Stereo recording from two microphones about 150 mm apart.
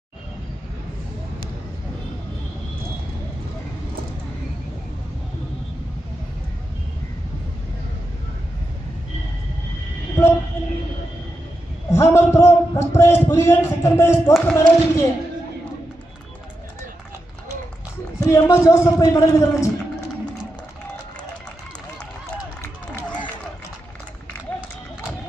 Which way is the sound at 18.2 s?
20° left (ahead or behind).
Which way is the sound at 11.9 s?
20° left (ahead or behind).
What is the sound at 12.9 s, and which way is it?
Speech, 15° left (ahead or behind).